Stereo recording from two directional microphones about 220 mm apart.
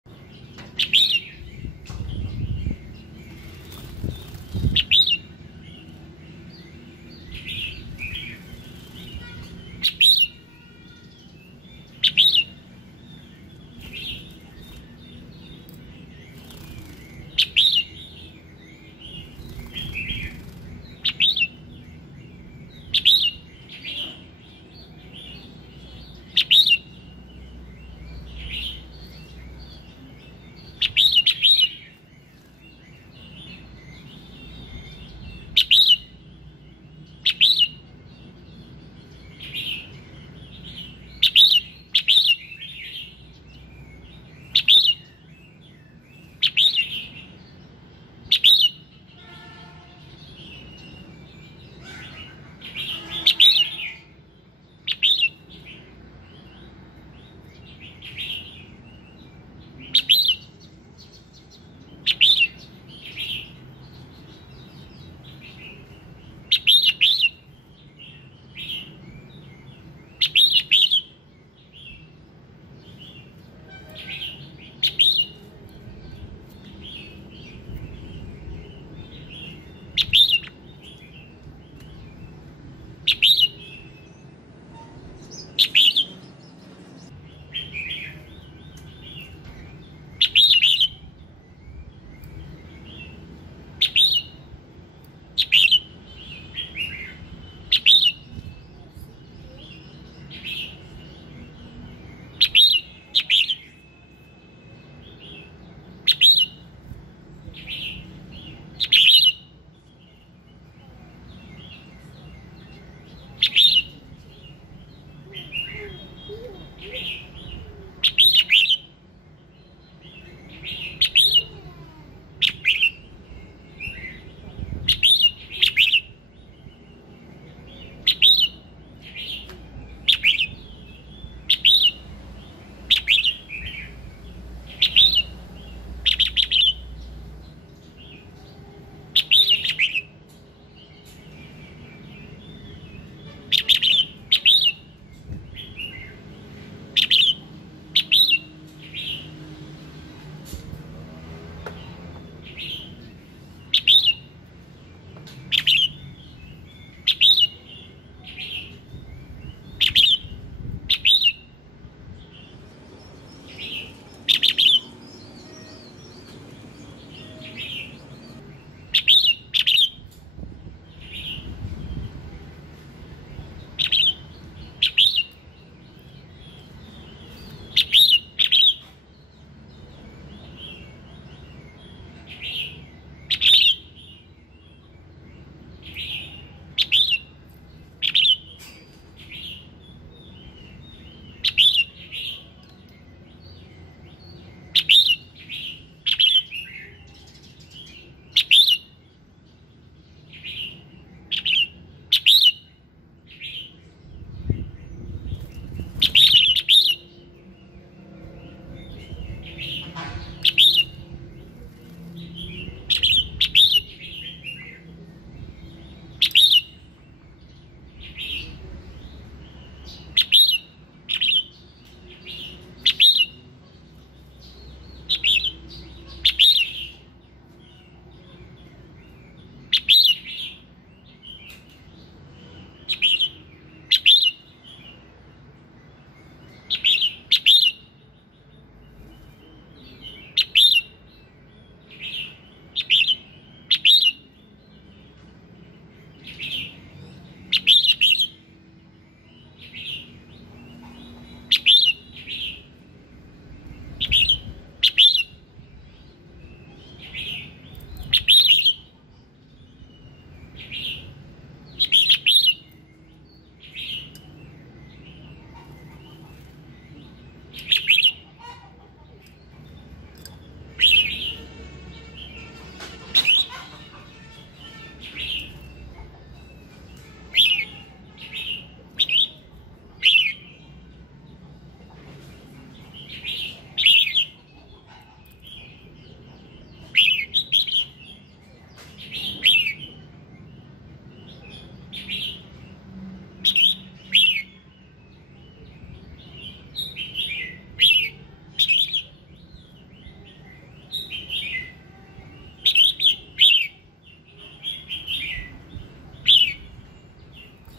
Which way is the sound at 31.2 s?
10° right (ahead or behind).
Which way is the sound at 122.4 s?
Centre (ahead or behind).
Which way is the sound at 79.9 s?
Centre (ahead or behind).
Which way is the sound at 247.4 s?
Centre (ahead or behind).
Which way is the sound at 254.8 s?
Centre (ahead or behind).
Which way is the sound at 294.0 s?
10° right (ahead or behind).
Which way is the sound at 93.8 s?
10° left (ahead or behind).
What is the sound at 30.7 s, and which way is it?
Chirp, centre (ahead or behind).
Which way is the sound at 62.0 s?
Centre (ahead or behind).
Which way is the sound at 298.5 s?
10° left (ahead or behind).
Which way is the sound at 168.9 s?
5° left (ahead or behind).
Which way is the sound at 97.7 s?
5° left (ahead or behind).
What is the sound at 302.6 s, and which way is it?
Bird, 10° left (ahead or behind).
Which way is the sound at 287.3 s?
10° left (ahead or behind).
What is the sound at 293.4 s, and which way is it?
Bird, 10° left (ahead or behind).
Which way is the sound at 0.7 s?
Centre (ahead or behind).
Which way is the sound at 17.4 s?
Centre (ahead or behind).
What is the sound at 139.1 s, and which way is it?
Bird, 5° left (ahead or behind).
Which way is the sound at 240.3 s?
Centre (ahead or behind).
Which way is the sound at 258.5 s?
15° left (ahead or behind).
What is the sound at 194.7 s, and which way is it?
Chirp, centre (ahead or behind).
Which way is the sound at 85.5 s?
Centre (ahead or behind).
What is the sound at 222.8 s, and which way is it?
Chirp, 5° right (ahead or behind).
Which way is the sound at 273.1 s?
10° right (ahead or behind).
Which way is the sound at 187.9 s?
Centre (ahead or behind).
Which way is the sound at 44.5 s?
Centre (ahead or behind).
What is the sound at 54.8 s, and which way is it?
Chirp, 5° left (ahead or behind).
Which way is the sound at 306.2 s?
5° left (ahead or behind).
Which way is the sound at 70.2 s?
5° right (ahead or behind).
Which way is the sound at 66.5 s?
5° right (ahead or behind).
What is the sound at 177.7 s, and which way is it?
Chirp, centre (ahead or behind).